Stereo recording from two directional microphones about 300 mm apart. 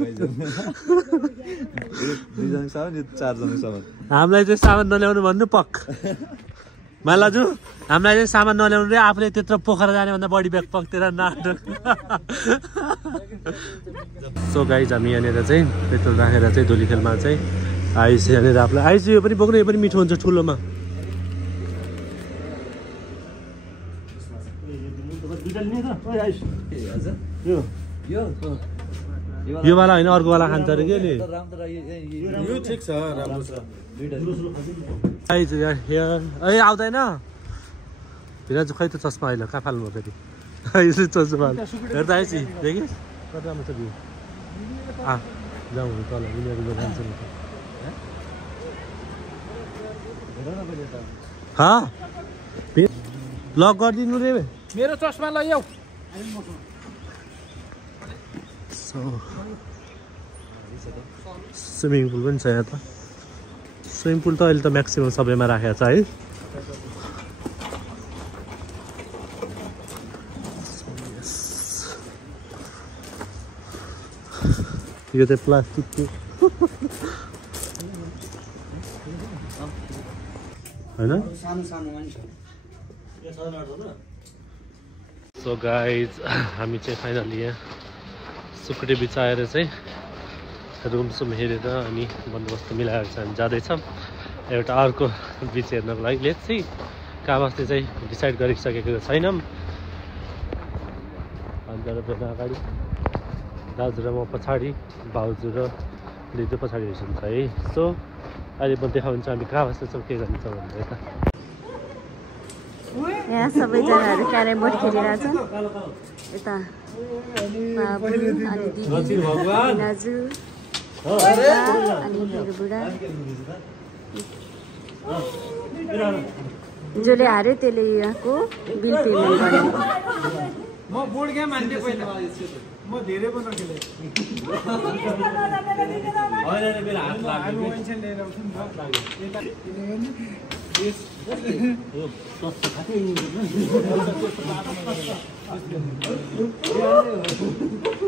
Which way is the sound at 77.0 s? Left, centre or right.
Centre.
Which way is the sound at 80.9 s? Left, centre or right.
Centre.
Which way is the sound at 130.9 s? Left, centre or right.
Centre.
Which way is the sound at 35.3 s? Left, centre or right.
Centre.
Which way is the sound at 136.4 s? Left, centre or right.
Centre.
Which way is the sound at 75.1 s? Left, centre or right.
Centre.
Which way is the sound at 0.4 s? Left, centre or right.
Centre.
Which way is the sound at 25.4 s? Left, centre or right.
Centre.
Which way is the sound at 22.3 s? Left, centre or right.
Left.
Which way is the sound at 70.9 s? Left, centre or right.
Centre.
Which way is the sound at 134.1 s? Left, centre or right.
Centre.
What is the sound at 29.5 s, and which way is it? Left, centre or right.
A man's voice, centre.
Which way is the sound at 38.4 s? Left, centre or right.
Centre.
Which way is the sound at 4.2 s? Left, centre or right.
Centre.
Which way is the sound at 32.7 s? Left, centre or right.
Centre.